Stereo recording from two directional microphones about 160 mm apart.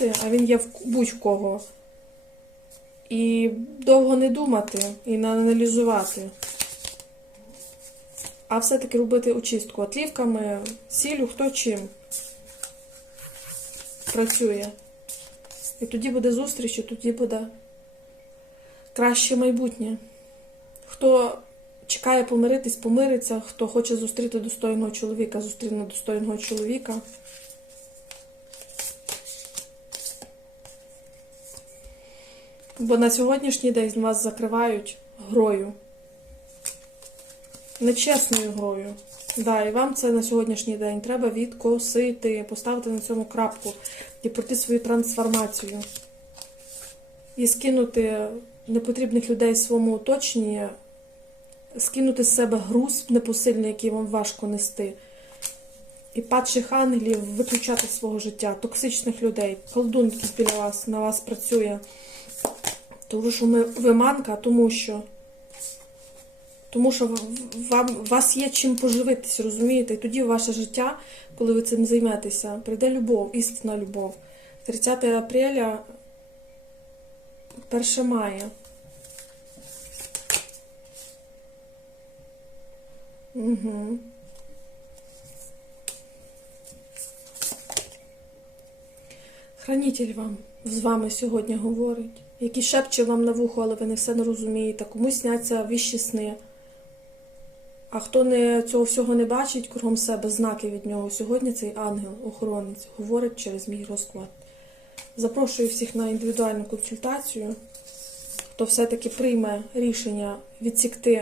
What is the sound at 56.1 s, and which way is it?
Speech, 45° right (ahead or behind).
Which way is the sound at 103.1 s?
40° right (ahead or behind).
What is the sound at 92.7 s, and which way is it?
A woman's voice, 40° right (ahead or behind).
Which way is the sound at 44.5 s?
40° right (ahead or behind).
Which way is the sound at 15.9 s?
40° right (ahead or behind).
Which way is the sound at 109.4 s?
35° right (ahead or behind).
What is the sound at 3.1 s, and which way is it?
Speech, 45° right (ahead or behind).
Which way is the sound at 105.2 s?
45° right (ahead or behind).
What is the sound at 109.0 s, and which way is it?
Speech, 50° right (ahead or behind).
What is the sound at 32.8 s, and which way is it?
Speech, 45° right (ahead or behind).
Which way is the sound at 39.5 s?
45° right (ahead or behind).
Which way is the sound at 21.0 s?
35° right (ahead or behind).